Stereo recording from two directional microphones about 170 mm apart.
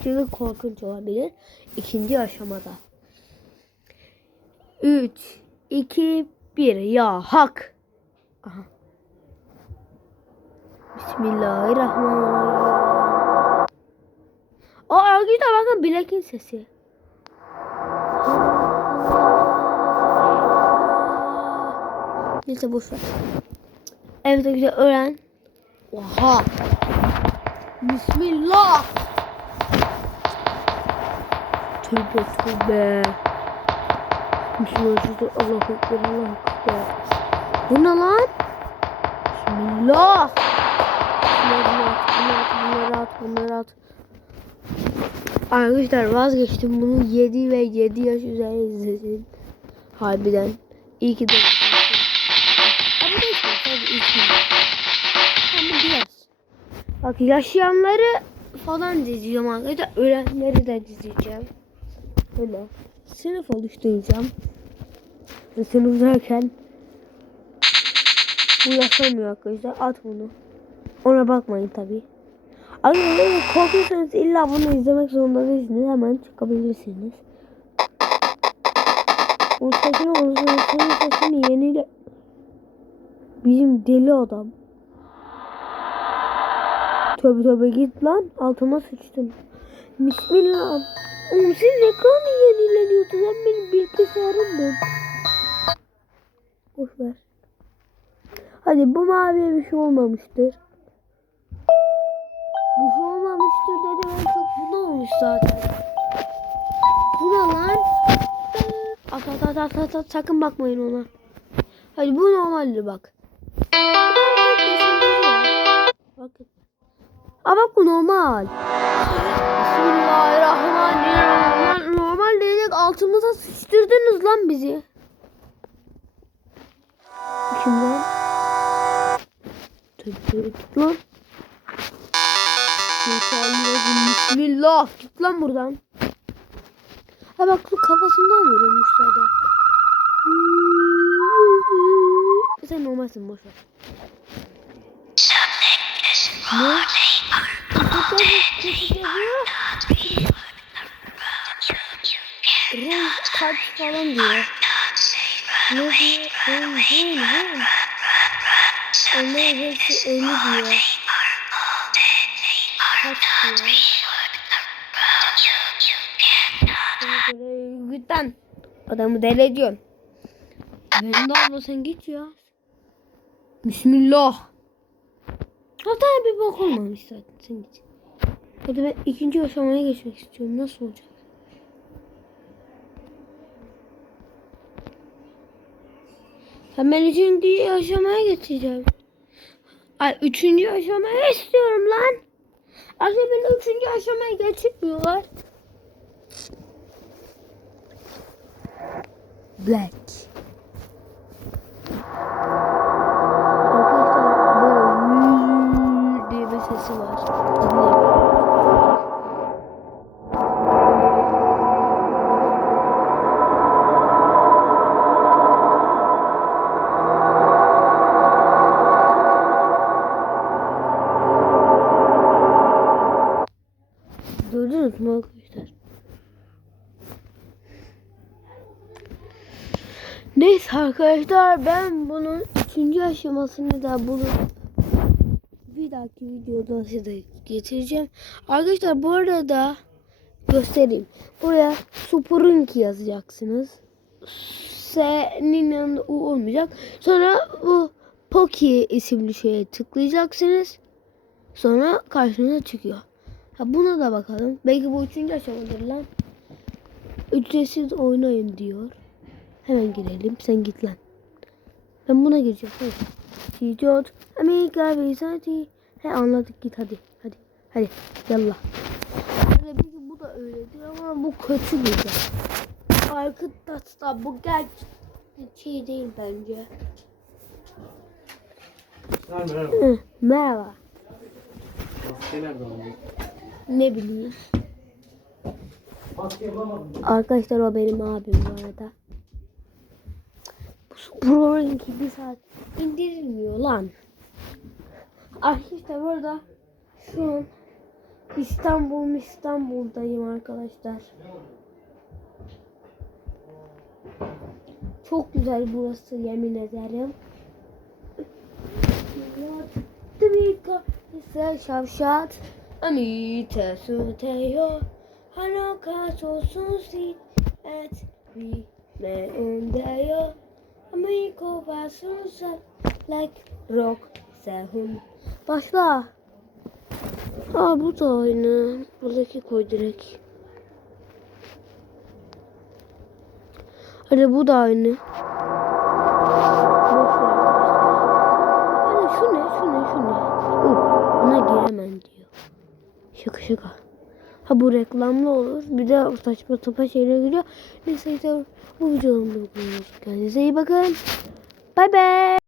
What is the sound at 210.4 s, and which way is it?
Gong, 5° right (ahead or behind).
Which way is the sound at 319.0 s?
35° left (ahead or behind).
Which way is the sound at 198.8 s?
80° right.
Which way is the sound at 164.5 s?
Centre (ahead or behind).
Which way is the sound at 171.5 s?
30° left (ahead or behind).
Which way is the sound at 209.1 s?
5° left (ahead or behind).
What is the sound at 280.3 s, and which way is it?
A child's voice, 25° left (ahead or behind).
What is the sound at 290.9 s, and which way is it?
Speech, centre (ahead or behind).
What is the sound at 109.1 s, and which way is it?
A child's voice, centre (ahead or behind).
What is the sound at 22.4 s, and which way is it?
A woman's voice, 20° right (ahead or behind).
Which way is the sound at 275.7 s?
30° left (ahead or behind).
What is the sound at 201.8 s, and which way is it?
Gong, centre (ahead or behind).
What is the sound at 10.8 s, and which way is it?
Speech, 5° right (ahead or behind).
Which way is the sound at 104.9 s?
35° left (ahead or behind).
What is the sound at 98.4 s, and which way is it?
A child's voice, 10° right (ahead or behind).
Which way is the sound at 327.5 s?
15° left (ahead or behind).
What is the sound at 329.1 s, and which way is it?
Speech, 20° left (ahead or behind).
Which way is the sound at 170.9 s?
15° left (ahead or behind).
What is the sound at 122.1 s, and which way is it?
Child singing, 15° left (ahead or behind).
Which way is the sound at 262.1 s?
40° left (ahead or behind).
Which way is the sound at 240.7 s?
15° left (ahead or behind).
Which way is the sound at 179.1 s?
Centre (ahead or behind).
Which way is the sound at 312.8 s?
30° left (ahead or behind).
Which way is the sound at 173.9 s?
15° left (ahead or behind).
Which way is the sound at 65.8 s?
Centre (ahead or behind).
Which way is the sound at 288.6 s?
10° right (ahead or behind).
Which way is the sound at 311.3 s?
20° right (ahead or behind).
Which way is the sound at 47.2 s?
15° left (ahead or behind).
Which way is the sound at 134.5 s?
5° left (ahead or behind).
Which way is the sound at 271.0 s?
15° left (ahead or behind).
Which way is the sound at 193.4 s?
35° left (ahead or behind).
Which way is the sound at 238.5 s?
15° right (ahead or behind).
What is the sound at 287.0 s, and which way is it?
Speech, 15° right (ahead or behind).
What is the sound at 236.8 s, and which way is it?
Speech, 15° right (ahead or behind).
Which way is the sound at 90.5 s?
5° left (ahead or behind).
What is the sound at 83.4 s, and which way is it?
Speech, 5° right (ahead or behind).